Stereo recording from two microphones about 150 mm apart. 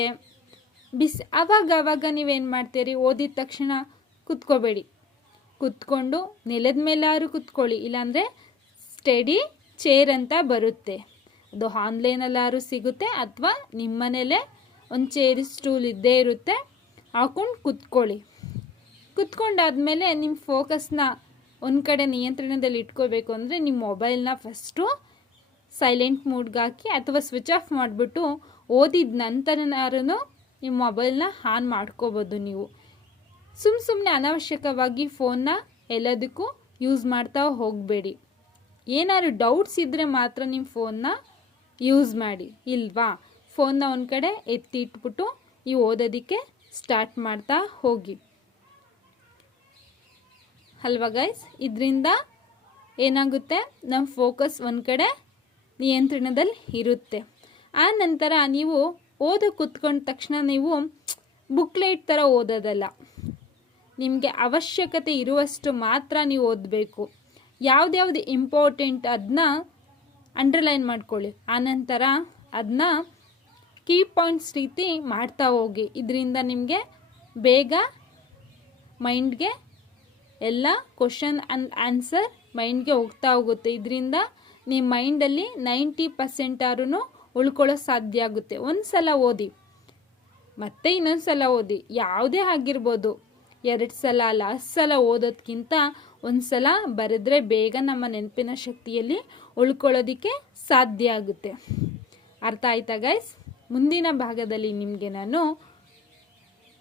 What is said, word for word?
ಬಿಸಿ ಆವಾಗ ಆವಾಗ ನೀವೇನು ಮಾಡ್ತೀರಿ, ಓದಿದ ತಕ್ಷಣ ಕುತ್ಕೋಬೇಡಿ. ಕುತ್ಕೊಂಡು ನೆಲದ ಮೇಲಾದ್ರೂ ಕುತ್ಕೊಳ್ಳಿ, ಇಲ್ಲಾಂದರೆ ಸ್ಟಡಿ ಚೇರ್ ಅಂತ ಬರುತ್ತೆ, ಅದು ಆನ್ಲೈನಲ್ಲಾದ್ರೂ ಸಿಗುತ್ತೆ, ಅಥವಾ ನಿಮ್ಮ ಮನೇಲೆ ಒಂದು ಚೇರ್ ಸ್ಟೂಲ್ ಇದ್ದೇ ಇರುತ್ತೆ, ಹಾಕೊಂಡು ಕುತ್ಕೊಳ್ಳಿ. ಕುತ್ಕೊಂಡಾದ್ಮೇಲೆ ನಿಮ್ಮ ಫೋಕಸ್ನ ಒಂದು ಕಡೆ ನಿಯಂತ್ರಣದಲ್ಲಿ ಇಟ್ಕೋಬೇಕು ಅಂದರೆ ನಿಮ್ಮ ಮೊಬೈಲ್ನ ಫಸ್ಟು ಸೈಲೆಂಟ್ ಮೂಡ್ಗೆ ಹಾಕಿ ಅಥವಾ ಸ್ವಿಚ್ ಆಫ್ ಮಾಡಿಬಿಟ್ಟು ಓದಿದ ನಂತರನಾದ್ರೂ ನಿಮ್ಮ ಮೊಬೈಲ್ನ ಆನ್ ಮಾಡ್ಕೋಬೋದು. ನೀವು ಸುಮ್ಮ ಸುಮ್ಮನೆ ಅನಾವಶ್ಯಕವಾಗಿ ಫೋನ್ನ ಎಲ್ಲದಕ್ಕೂ ಯೂಸ್ ಮಾಡ್ತಾ ಹೋಗಬೇಡಿ. ಏನಾದ್ರು ಡೌಟ್ಸ್ ಇದ್ದರೆ ಮಾತ್ರ ನಿಮ್ಮ ಫೋನ್ನ ಯೂಸ್ ಮಾಡಿ, ಇಲ್ವಾ ಫೋನ್ನ ಒಂದು ಕಡೆ ಎತ್ತಿ ಇಟ್ಬಿಟ್ಟು ನೀವು ಓದೋದಕ್ಕೆ ಸ್ಟಾರ್ಟ್ ಮಾಡ್ತಾ ಹೋಗಿ ಅಲ್ವಾ ಗೈಸ್. ಇದರಿಂದ ಏನಾಗುತ್ತೆ, ನಮ್ಮ ಫೋಕಸ್ ಒಂದು ಕಡೆ ನಿಯಂತ್ರಣದಲ್ಲಿ ಇರುತ್ತೆ. ಆ ನಂತರ ನೀವು ಓದೋ ಕೂತ್ಕೊಂಡ ತಕ್ಷಣ ನೀವು ಬುಕ್ಲೆಟ್ ಥರ ಓದೋದಲ್ಲ, ನಿಮಗೆ ಅವಶ್ಯಕತೆ ಇರುವಷ್ಟು ಮಾತ್ರ ನೀವು ಓದಬೇಕು. ಯಾವ್ದ್ಯಾವ್ದು ಇಂಪಾರ್ಟೆಂಟ್ ಅದನ್ನ ಅಂಡರ್ಲೈನ್ ಮಾಡ್ಕೊಳ್ಳಿ, ಆನಂತರ ಅದನ್ನ ಕೀ ಪಾಯಿಂಟ್ಸ್ ರೀತಿ ಮಾಡ್ತಾ ಹೋಗಿ. ಇದರಿಂದ ನಿಮಗೆ ಬೇಗ ಮೈಂಡ್ಗೆ ಎಲ್ಲ ಕ್ವಶನ್ ಆ್ಯಂಡ್ ಆನ್ಸರ್ ಮೈಂಡ್ಗೆ ಹೋಗ್ತಾ ಹೋಗುತ್ತೆ. ಇದರಿಂದ ನಿಮ್ಮ ಮೈಂಡಲ್ಲಿ ನೈಂಟಿ ಪರ್ಸೆಂಟ್ ಆದ್ರೂ ಉಳ್ಕೊಳ್ಳೋ ಸಾಧ್ಯ ಆಗುತ್ತೆ. ಒಂದು ಸಲ ಓದಿ ಮತ್ತೆ ಇನ್ನೊಂದು ಸಲ ಓದಿ, ಯಾವುದೇ ಆಗಿರ್ಬೋದು, ಎರಡು ಸಲ ಅಲ್ಲ ಹತ್ತು ಸಲ ಓದೋದಕ್ಕಿಂತ ಒಂದು ಸಲ ಬರೆದ್ರೆ ಬೇಗ ನಮ್ಮ ನೆನಪಿನ ಶಕ್ತಿಯಲ್ಲಿ ಉಳ್ಕೊಳ್ಳೋದಕ್ಕೆ ಸಾಧ್ಯ ಆಗುತ್ತೆ. ಅರ್ಥ ಆಯ್ತಾ ಗೈಸ್? ಮುಂದಿನ ಭಾಗದಲ್ಲಿ ನಿಮಗೆ ನಾನು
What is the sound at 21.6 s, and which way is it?
A woman's voice, 30° left (ahead or behind).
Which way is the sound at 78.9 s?
30° left (ahead or behind).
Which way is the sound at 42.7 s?
30° left (ahead or behind).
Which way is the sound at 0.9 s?
30° left (ahead or behind).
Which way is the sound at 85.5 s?
30° left (ahead or behind).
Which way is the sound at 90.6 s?
35° left (ahead or behind).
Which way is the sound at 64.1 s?
30° left (ahead or behind).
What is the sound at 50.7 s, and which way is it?
Speech, 30° left (ahead or behind).